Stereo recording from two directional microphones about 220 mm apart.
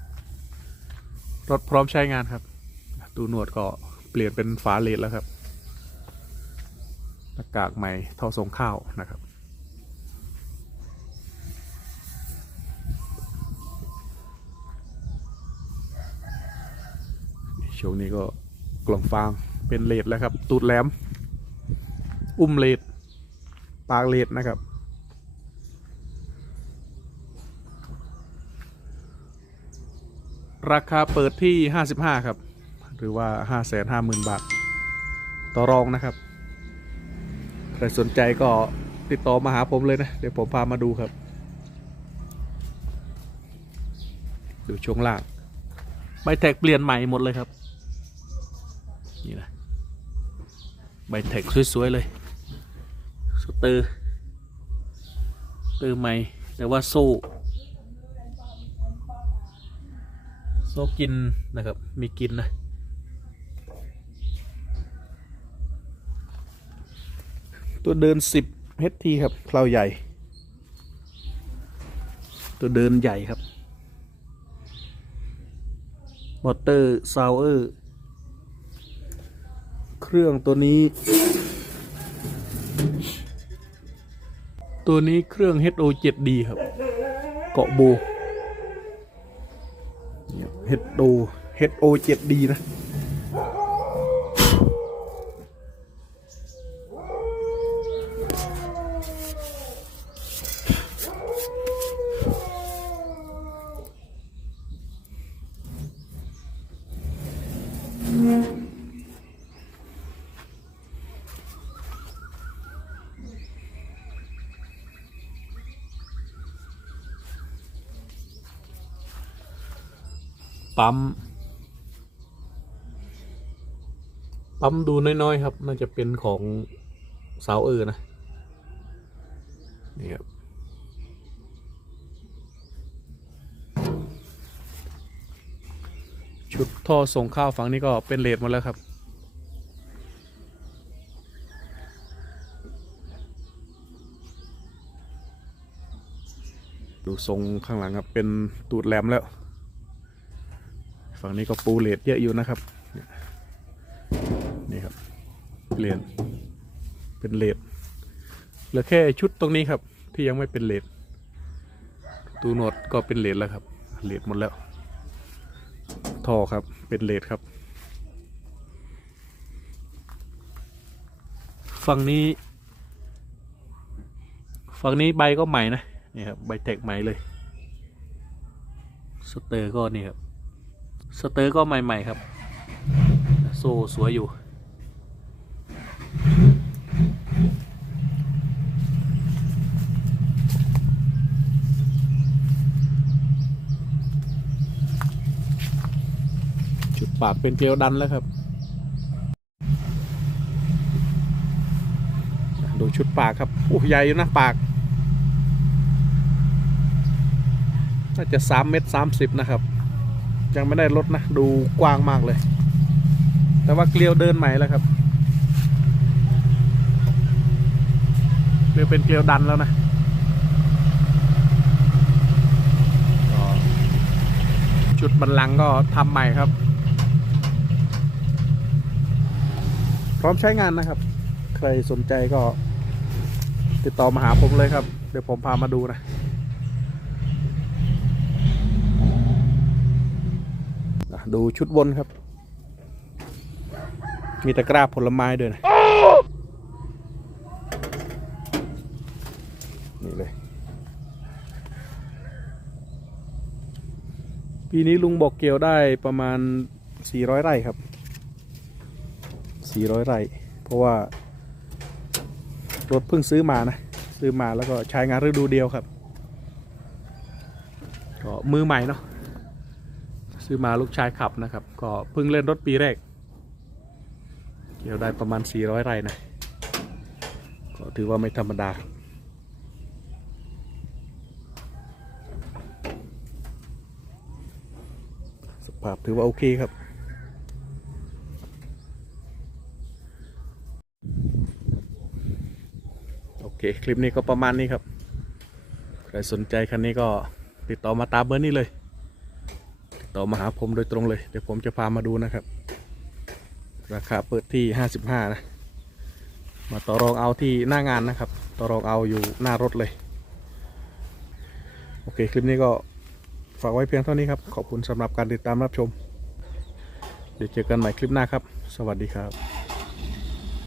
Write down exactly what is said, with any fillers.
รถพร้อมใช้งานครับตูหนวดก็เปลี่ยนเป็นฝาเลดแล้วครับหน้ากากใหม่ท่อส่งข้าวนะครับช่วงนี้ก็กล่องฟางเป็นเลดแล้วครับตูดแหลมอุ้มเลดปากเลดนะครับราคาเปิดที่ห้าสิบห้าครับหรือว่า ห้าแสนห้าหมื่น บาทต่อรองนะครับใครสนใจก็ติดต่อมาหาผมเลยนะเดี๋ยวผมพามาดูครับดูช่วงล่างใบแท็กเปลี่ยนใหม่หมดเลยครับนี่นะใบแท็กสวยๆเลยสเตอร์เตอร์ใหม่แต่ว่าโซ่โซ่กินนะครับมีกินนะตัวเดินสิบ เอช ที ครับเพลาใหญ่ตัวเดินใหญ่ครับมอเตอร์ซาวเออร์เครื่องตัวนี้ตัวนี้เครื่อง เอช โอ เจ็ด ดี ครับเกาะโบ เอช โอ เอช โอ เจ็ด ดี นะปั๊มปั๊มดูน้อยๆครับน่าจะเป็นของสาวเออนะนี่ครับชุดท่อส่งข้าวฝั่งนี้ก็เป็นเลดหมดแล้วครับดูทรงข้างหลังครับเป็นตูดแหลมแล้วฝั่งนี้ก็ปูเลดเยอะอยู่นะครับนี่ครับเปลี่ยนเป็นเลดเหลือแค่ชุดตรงนี้ครับที่ยังไม่เป็นเลดตูหนวดก็เป็นเลดแล้วครับเลดหมดแล้วท่อครับเป็นเลดครับฝั่งนี้ ฝั่งนี้ใบก็ใหม่นะนี่ครับใบแตกใหม่เลยสเตอร์ก็นี่ครับสเตอร์ก็ใหม่ๆครับโซ่สวยอยู่จุดปากเป็นเกลียวดันแล้วครับดูชุดปากครับอู้ใหญ่อยู่นะปากน่าจะสามเมตรสามสิบนะครับยังไม่ได้ลดนะดูกว้างมากเลยแต่ว่าเกลียวเดินใหม่แล้วครับเกลียวเป็นเกลียวดันแล้วนะชุดบันลังก็ทำใหม่ครับพร้อมใช้งานนะครับใครสนใจก็ติดต่อมาหาผมเลยครับเดี๋ยวผมพามาดูนะดูชุดบนครับมีตะกร้าผลไม้ด้วยนะนี่เลยปีนี้ลุงบอกเกี่ยวได้ประมาณสี่ร้อยไร่ครับสี่ร้อยไร่เพราะว่ารถเพิ่งซื้อมานะซื้อมาแล้วก็ใช้งานฤดูเดียวครับก็มือใหม่เนาะซื้อมาลูกชายขับนะครับก็เพิ่งเล่นรถปีแรกเกี่ยวได้ประมาณสี่ร้อยไร่นะก็ถือว่าไม่ธรรมดาสภาพถือว่าโอเคครับโอเคคลิปนี้ก็ประมาณนี้ครับใครสนใจคันนี้ก็ติดต่อมาตามเบอร์นี้เลยต่อมาหาผมโดยตรงเลยเดี๋ยวผมจะพามาดูนะครับราคาเปิดที่ห้าสิบห้านะมาต่อรองเอาที่หน้างานนะครับต่อรองเอาอยู่หน้ารถเลยโอเคคลิปนี้ก็ฝากไว้เพียงเท่านี้ครับขอบคุณสำหรับการติดตามรับชมเดี๋ยวเจอกันใหม่คลิปหน้าครับสวัสดีครับ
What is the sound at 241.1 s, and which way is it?
Speech, 15° left (ahead or behind).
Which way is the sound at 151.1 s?
Centre (ahead or behind).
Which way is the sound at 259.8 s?
10° left (ahead or behind).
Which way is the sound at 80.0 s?
15° left (ahead or behind).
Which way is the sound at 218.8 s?
10° left (ahead or behind).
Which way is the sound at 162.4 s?
Centre (ahead or behind).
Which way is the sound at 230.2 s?
15° left (ahead or behind).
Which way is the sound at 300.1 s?
Centre (ahead or behind).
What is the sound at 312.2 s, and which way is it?
Speech, 5° left (ahead or behind).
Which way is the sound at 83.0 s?
25° left (ahead or behind).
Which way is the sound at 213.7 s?
5° left (ahead or behind).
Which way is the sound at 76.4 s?
5° right (ahead or behind).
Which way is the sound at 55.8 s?
5° left (ahead or behind).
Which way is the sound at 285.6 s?
10° left (ahead or behind).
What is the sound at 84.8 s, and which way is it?
Speech, centre (ahead or behind).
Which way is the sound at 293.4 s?
Centre (ahead or behind).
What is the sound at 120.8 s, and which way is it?
Speech, 5° left (ahead or behind).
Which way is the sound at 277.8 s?
Centre (ahead or behind).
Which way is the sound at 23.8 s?
10° left (ahead or behind).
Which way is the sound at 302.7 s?
45° right (ahead or behind).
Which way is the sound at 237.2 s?
50° left (ahead or behind).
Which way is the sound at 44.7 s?
5° left (ahead or behind).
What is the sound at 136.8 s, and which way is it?
Speech, 5° right (ahead or behind).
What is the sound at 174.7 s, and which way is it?
A man's voice, centre (ahead or behind).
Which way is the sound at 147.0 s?
5° left (ahead or behind).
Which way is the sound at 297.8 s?
Centre (ahead or behind).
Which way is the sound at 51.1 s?
Centre (ahead or behind).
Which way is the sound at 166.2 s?
5° left (ahead or behind).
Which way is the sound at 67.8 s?
Centre (ahead or behind).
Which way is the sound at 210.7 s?
Centre (ahead or behind).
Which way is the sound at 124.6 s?
Centre (ahead or behind).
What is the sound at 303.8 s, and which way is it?
Speech, centre (ahead or behind).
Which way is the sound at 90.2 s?
20° left (ahead or behind).